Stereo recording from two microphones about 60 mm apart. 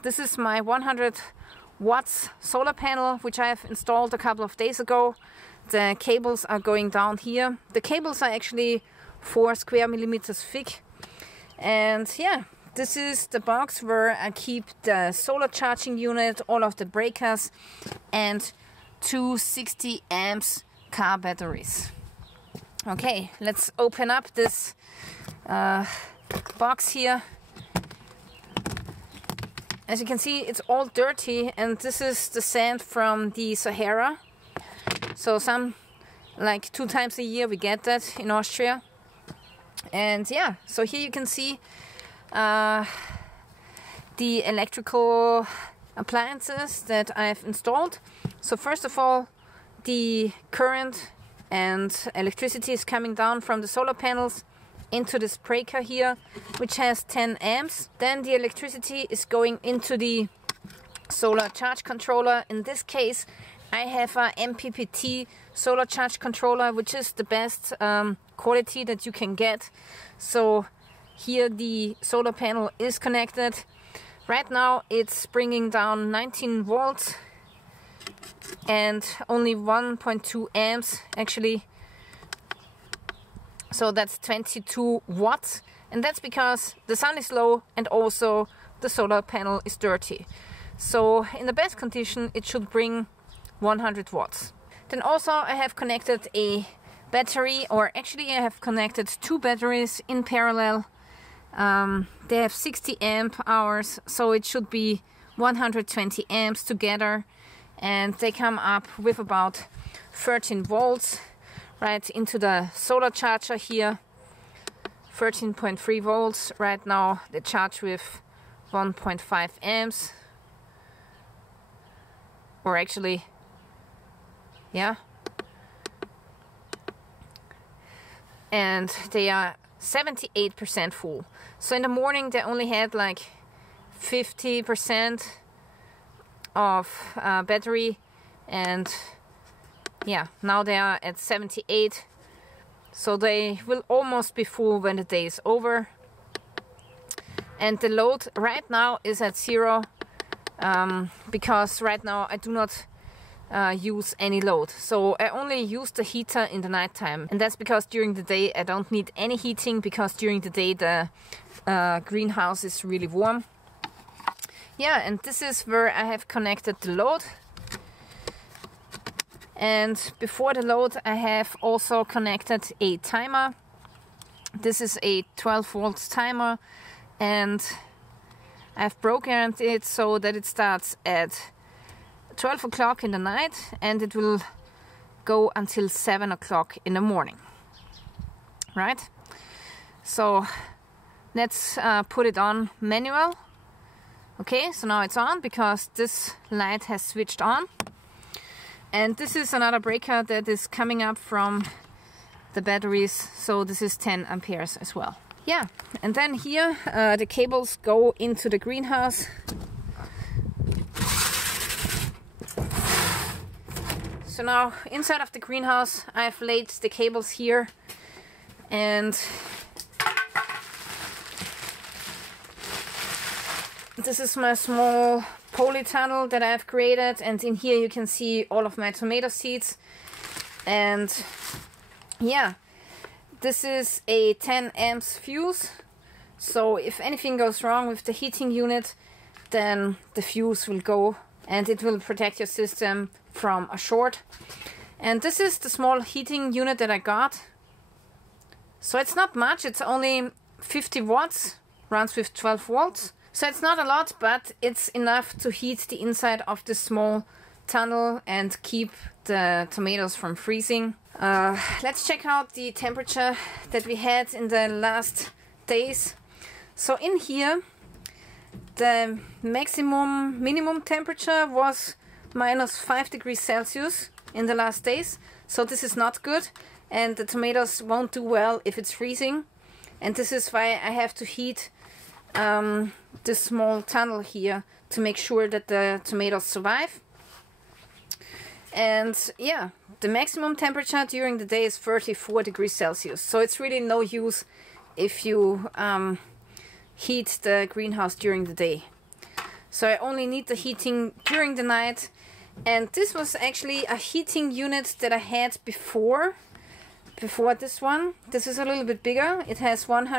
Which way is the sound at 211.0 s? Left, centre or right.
Centre.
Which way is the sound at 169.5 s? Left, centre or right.
Centre.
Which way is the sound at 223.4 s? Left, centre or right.
Centre.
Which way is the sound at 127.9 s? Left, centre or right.
Centre.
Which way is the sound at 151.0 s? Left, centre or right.
Centre.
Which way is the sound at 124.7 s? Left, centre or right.
Centre.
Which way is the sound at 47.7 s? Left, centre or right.
Centre.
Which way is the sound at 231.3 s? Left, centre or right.
Centre.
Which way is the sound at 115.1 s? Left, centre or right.
Centre.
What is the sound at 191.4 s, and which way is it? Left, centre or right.
Speech, centre.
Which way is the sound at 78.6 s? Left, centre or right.
Centre.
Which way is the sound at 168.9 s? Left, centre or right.
Centre.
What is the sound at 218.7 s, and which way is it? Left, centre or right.
Speech, centre.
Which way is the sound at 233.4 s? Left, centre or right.
Right.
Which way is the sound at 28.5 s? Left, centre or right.
Left.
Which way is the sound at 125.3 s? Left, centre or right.
Centre.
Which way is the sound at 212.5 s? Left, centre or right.
Right.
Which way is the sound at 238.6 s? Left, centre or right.
Right.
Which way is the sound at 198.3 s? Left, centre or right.
Centre.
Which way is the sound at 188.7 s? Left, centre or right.
Centre.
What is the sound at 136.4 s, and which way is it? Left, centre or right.
Speech, centre.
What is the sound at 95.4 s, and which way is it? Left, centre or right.
Speech, centre.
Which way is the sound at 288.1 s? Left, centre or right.
Right.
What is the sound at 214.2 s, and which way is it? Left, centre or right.
Speech, centre.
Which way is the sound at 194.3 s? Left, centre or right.
Centre.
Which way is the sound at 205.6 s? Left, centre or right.
Right.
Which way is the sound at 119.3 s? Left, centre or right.
Centre.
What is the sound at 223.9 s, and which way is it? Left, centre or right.
Speech, right.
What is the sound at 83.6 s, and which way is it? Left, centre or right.
Speech, centre.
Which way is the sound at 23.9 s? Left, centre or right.
Right.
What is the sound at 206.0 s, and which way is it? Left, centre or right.
Speech, centre.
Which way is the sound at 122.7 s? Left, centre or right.
Centre.